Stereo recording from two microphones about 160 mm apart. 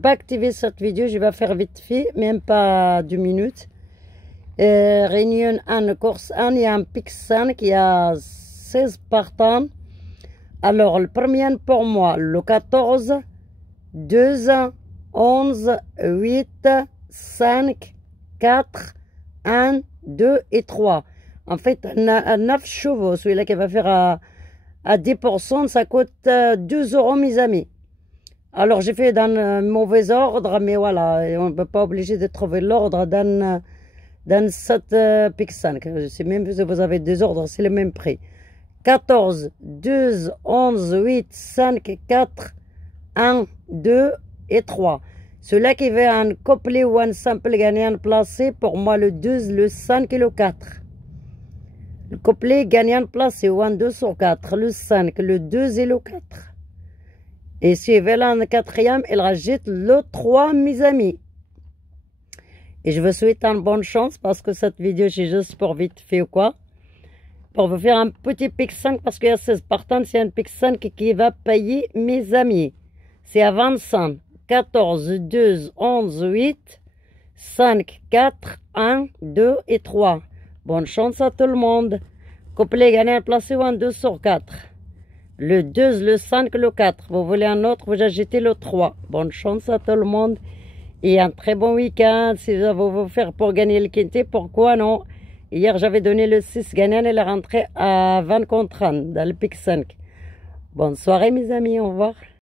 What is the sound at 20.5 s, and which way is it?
Speech, 20° right (ahead or behind).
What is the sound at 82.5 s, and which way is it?
Speech, 5° right (ahead or behind).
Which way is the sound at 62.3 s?
15° right (ahead or behind).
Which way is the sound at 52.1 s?
15° right (ahead or behind).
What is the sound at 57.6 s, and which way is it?
Speech, 15° right (ahead or behind).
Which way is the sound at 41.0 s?
15° right (ahead or behind).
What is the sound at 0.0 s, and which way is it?
A woman's voice, 15° right (ahead or behind).